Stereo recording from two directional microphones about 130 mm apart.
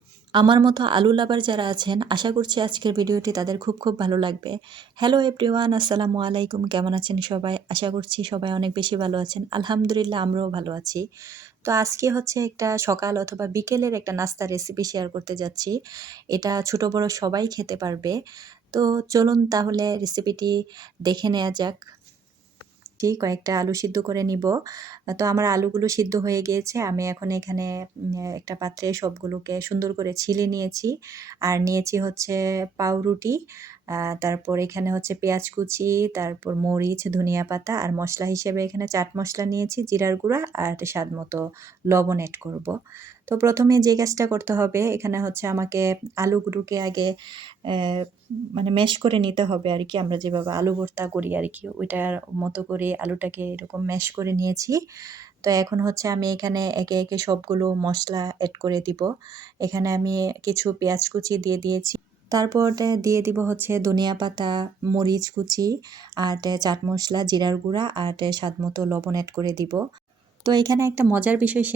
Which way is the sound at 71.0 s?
10° right (ahead or behind).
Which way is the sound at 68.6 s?
25° right (ahead or behind).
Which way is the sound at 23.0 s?
25° right (ahead or behind).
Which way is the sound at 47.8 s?
40° right (ahead or behind).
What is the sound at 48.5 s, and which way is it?
Speech, 45° right (ahead or behind).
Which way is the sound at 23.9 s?
25° right (ahead or behind).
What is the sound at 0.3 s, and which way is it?
Speech, 40° right (ahead or behind).